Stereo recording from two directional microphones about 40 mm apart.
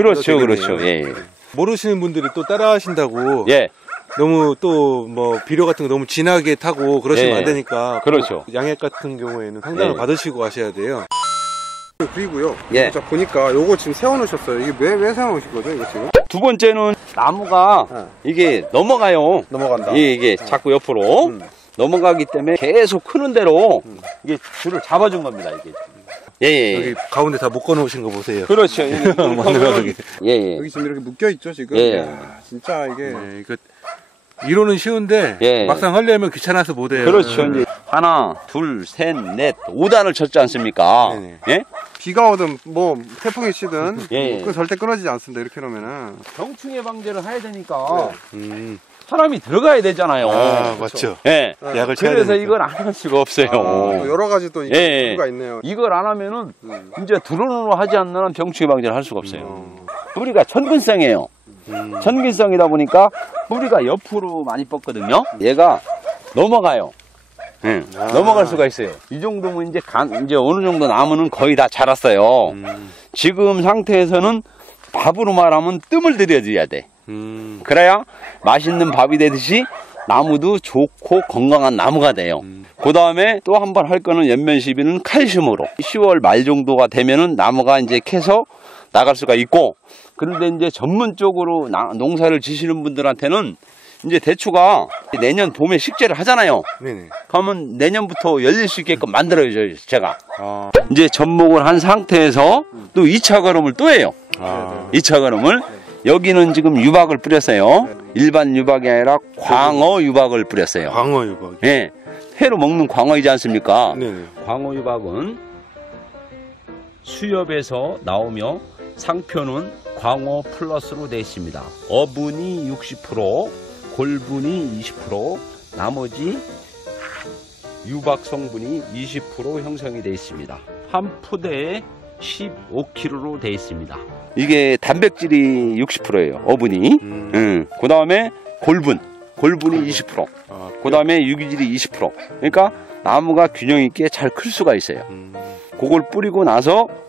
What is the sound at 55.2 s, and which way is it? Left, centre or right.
Speech, left.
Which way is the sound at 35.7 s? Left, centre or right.
Right.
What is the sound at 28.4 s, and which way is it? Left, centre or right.
Speech, centre.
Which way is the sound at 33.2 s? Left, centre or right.
Right.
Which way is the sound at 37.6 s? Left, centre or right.
Right.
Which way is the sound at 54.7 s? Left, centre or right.
Centre.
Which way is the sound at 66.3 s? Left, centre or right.
Centre.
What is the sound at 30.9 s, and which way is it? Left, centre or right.
A man's voice, right.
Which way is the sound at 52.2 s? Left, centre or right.
Centre.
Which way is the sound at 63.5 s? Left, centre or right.
Left.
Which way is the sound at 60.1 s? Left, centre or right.
Left.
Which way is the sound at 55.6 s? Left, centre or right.
Centre.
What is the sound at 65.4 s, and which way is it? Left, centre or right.
Speech, centre.